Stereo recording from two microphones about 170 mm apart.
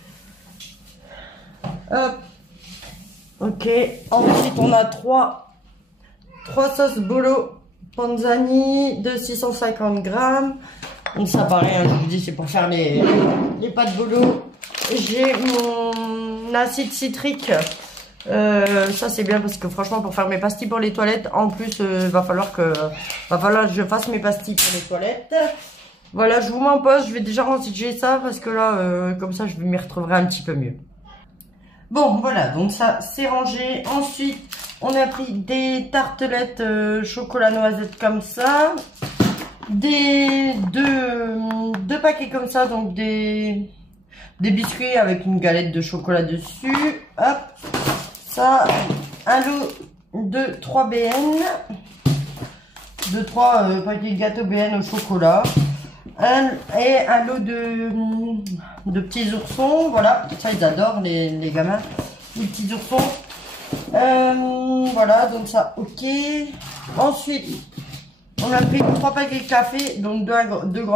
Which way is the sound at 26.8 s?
Centre (ahead or behind).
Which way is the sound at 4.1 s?
35° left (ahead or behind).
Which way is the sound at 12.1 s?
65° left (ahead or behind).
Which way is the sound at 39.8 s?
10° left (ahead or behind).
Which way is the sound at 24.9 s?
40° left (ahead or behind).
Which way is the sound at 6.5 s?
10° left (ahead or behind).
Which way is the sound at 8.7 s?
15° left (ahead or behind).